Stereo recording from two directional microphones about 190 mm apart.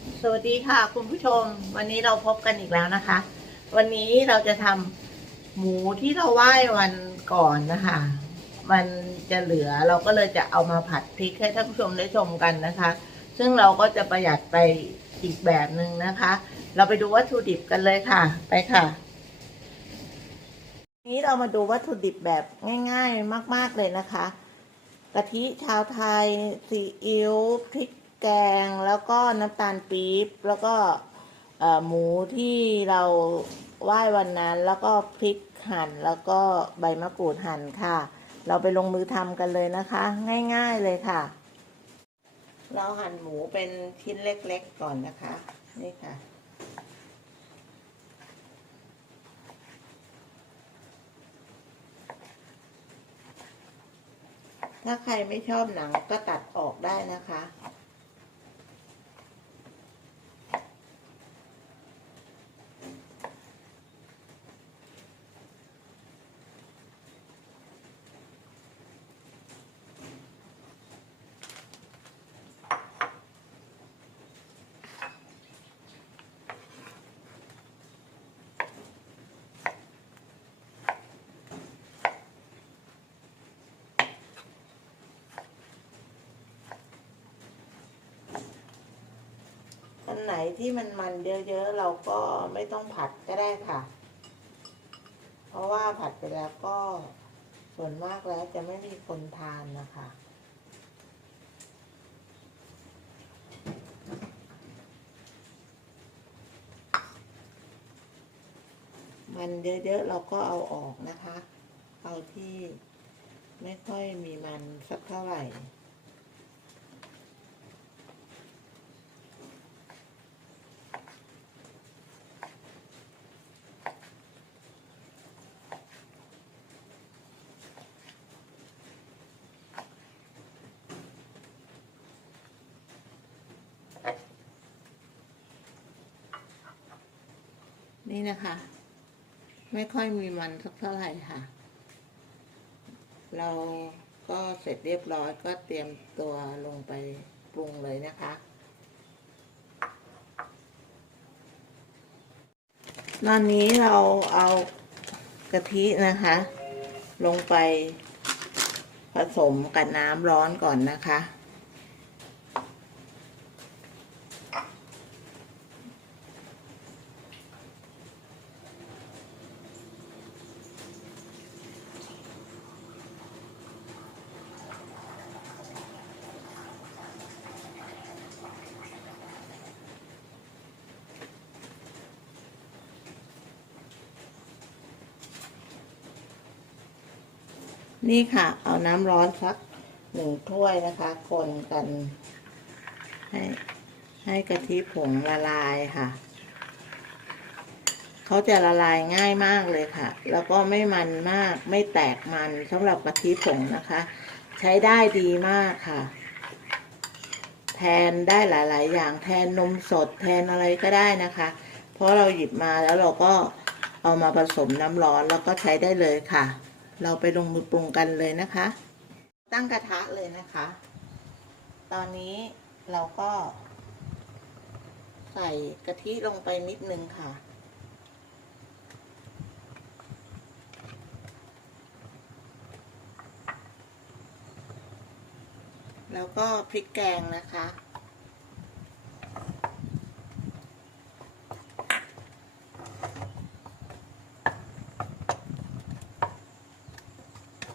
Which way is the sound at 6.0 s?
5° left (ahead or behind).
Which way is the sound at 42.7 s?
35° left (ahead or behind).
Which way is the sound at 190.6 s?
40° left (ahead or behind).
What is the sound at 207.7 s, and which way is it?
Speech, 55° left (ahead or behind).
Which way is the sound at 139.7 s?
50° left (ahead or behind).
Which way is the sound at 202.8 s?
55° left (ahead or behind).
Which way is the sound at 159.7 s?
55° left (ahead or behind).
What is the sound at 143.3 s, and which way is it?
A woman's voice, 50° left (ahead or behind).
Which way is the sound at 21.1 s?
15° left (ahead or behind).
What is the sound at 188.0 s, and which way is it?
Speech, 50° left (ahead or behind).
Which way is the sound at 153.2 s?
60° left (ahead or behind).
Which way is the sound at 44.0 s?
40° left (ahead or behind).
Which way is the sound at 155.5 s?
60° left (ahead or behind).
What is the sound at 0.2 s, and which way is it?
Speech, 10° left (ahead or behind).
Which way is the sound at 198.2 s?
55° left (ahead or behind).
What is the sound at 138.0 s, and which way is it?
A woman's voice, 55° left (ahead or behind).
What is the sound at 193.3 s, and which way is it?
Speech, 55° left (ahead or behind).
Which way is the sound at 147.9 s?
45° left (ahead or behind).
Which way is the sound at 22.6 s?
15° left (ahead or behind).